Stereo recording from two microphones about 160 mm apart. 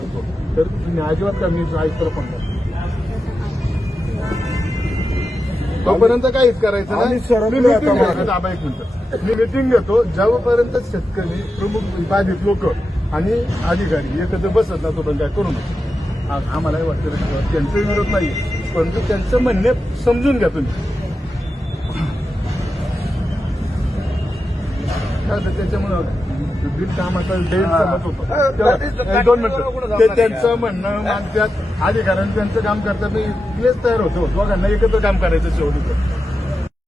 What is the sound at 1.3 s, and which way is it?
Speech, centre (ahead or behind).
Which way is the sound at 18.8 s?
Centre (ahead or behind).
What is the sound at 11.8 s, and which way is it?
Speech, centre (ahead or behind).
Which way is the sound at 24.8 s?
Centre (ahead or behind).